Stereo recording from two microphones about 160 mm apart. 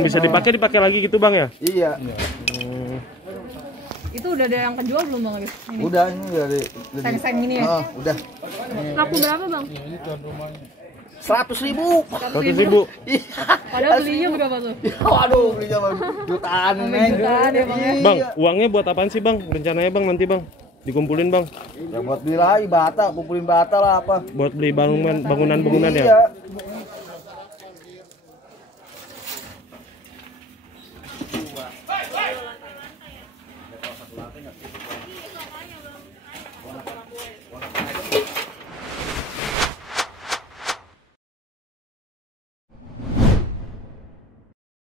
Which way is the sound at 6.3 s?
20° left (ahead or behind).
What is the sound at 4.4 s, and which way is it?
Speech, 65° right (ahead or behind).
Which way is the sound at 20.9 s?
50° left (ahead or behind).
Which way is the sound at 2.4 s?
40° left (ahead or behind).